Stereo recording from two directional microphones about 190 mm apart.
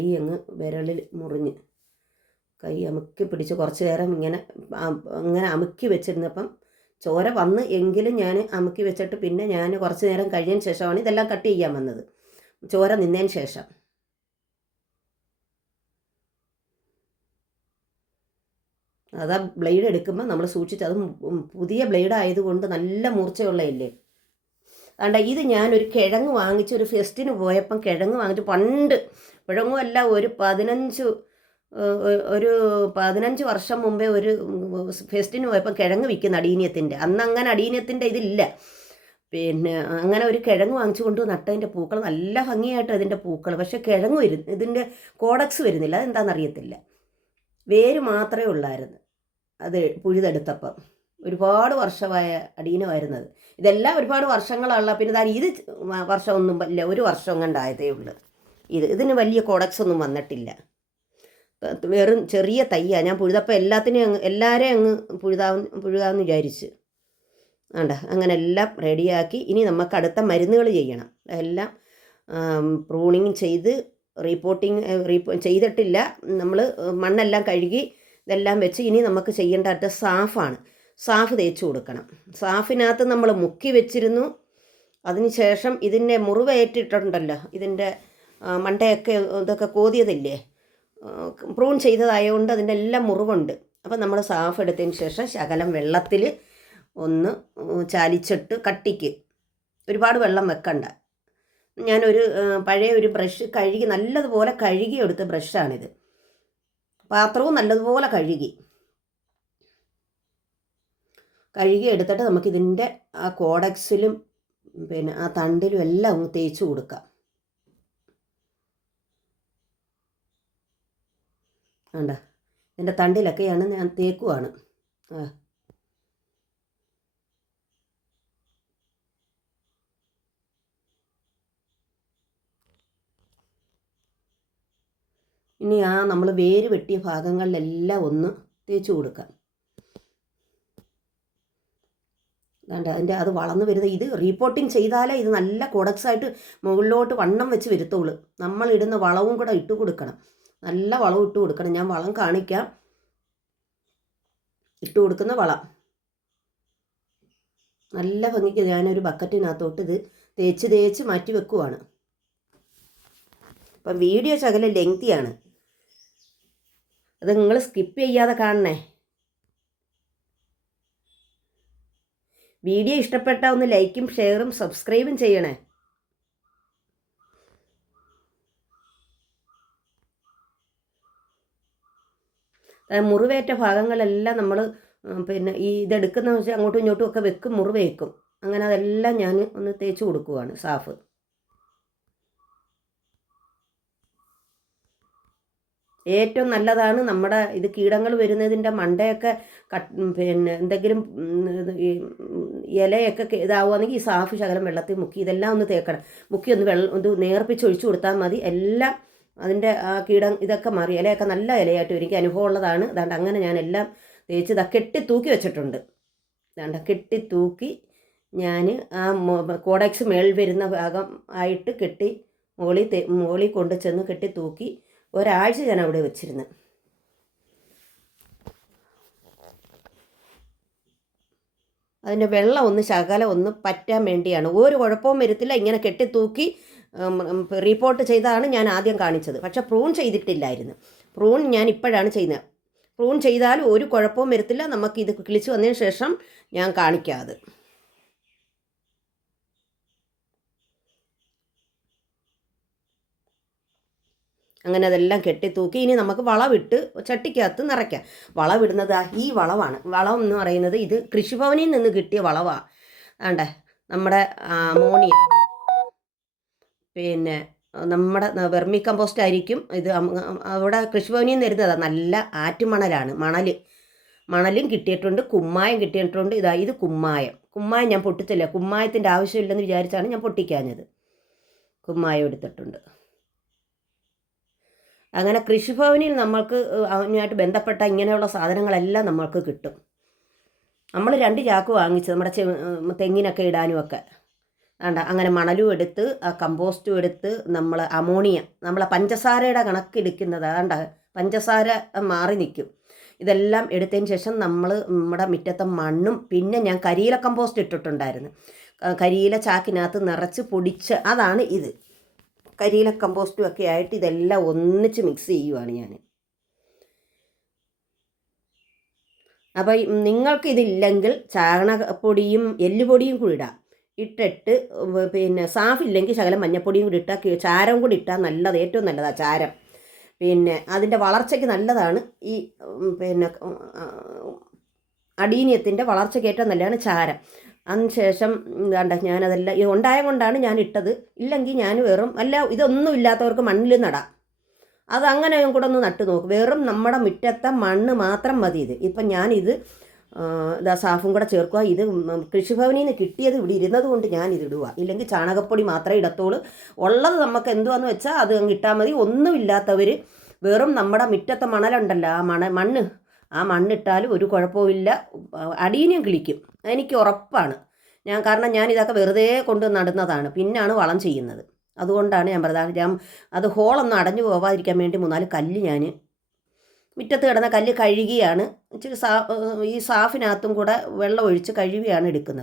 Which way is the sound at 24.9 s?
20° right (ahead or behind).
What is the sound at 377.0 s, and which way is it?
A woman's voice, centre (ahead or behind).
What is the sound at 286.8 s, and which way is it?
Speech, 10° right (ahead or behind).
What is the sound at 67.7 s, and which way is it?
Speech, centre (ahead or behind).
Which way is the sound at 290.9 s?
10° right (ahead or behind).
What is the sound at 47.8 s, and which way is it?
A woman's voice, 15° right (ahead or behind).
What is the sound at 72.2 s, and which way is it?
Speech, centre (ahead or behind).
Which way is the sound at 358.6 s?
10° right (ahead or behind).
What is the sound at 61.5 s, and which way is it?
Speech, centre (ahead or behind).